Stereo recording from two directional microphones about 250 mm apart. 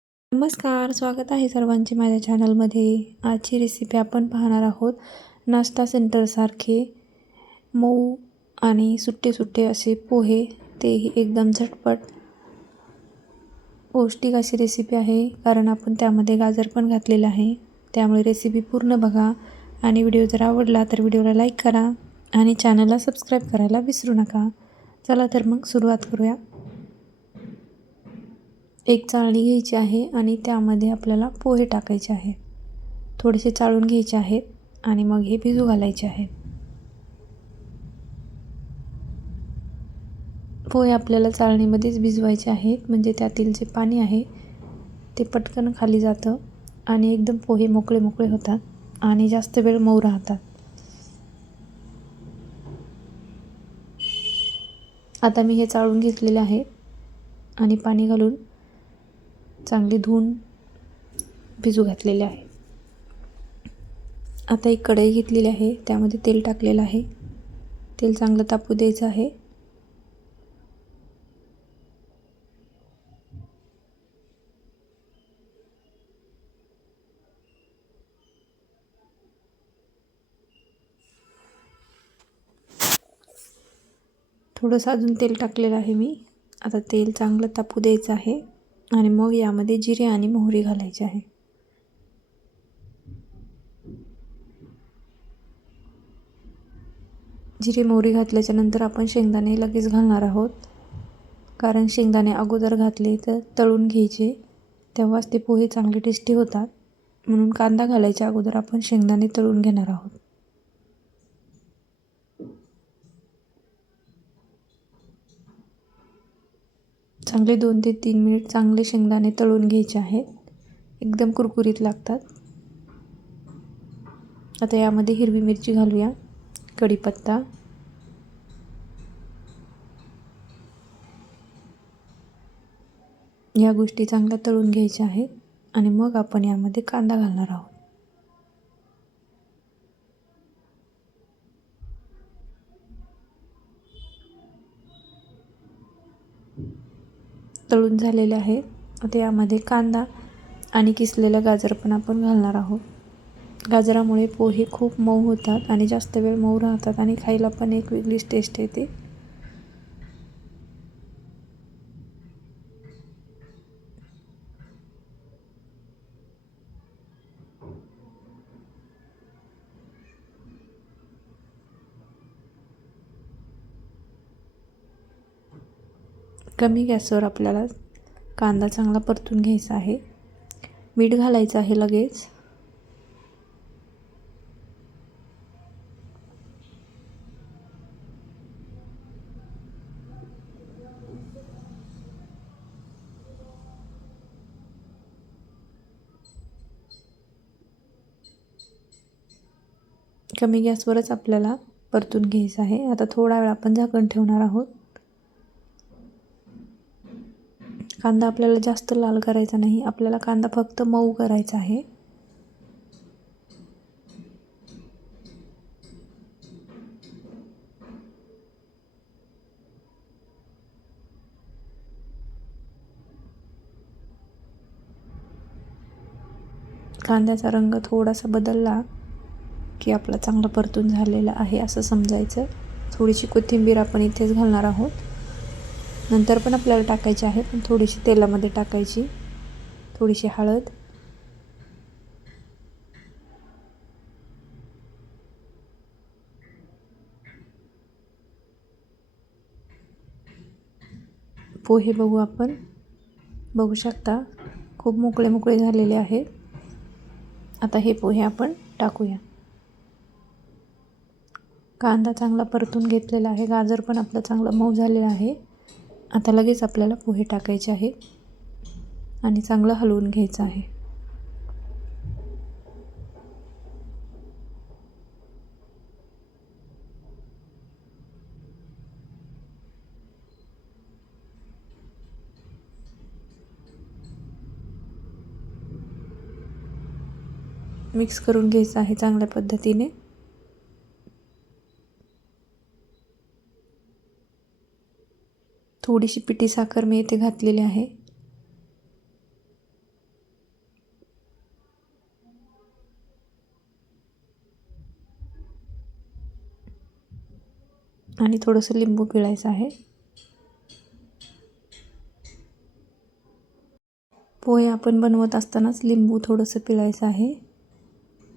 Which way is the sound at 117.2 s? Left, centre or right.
Centre.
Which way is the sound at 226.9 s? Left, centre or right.
Centre.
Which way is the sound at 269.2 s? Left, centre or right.
Centre.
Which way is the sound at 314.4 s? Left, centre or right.
Centre.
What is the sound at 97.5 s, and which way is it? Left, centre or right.
A woman's voice, centre.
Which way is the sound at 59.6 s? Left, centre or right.
Centre.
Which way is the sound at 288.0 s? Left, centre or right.
Centre.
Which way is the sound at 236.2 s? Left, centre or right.
Centre.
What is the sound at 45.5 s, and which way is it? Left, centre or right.
A woman's voice, centre.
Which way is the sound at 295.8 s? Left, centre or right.
Centre.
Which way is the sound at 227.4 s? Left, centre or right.
Centre.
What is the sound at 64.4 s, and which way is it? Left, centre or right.
A woman's voice, centre.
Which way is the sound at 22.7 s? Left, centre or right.
Centre.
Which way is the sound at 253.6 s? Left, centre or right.
Centre.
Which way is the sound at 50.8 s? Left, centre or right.
Centre.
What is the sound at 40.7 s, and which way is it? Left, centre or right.
A woman's voice, centre.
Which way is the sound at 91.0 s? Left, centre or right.
Centre.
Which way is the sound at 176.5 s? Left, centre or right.
Centre.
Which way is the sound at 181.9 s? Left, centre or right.
Centre.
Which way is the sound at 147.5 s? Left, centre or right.
Centre.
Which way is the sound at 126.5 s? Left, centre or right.
Centre.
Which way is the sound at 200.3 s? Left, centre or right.
Centre.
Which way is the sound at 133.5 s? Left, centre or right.
Centre.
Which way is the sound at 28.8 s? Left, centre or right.
Centre.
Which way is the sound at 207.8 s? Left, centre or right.
Centre.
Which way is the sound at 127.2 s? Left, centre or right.
Centre.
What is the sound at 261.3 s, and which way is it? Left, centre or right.
A woman's voice, centre.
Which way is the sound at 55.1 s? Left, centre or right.
Centre.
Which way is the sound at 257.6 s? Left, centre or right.
Centre.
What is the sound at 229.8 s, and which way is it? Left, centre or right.
A woman's voice, centre.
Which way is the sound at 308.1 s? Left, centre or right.
Centre.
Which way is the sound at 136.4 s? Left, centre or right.
Centre.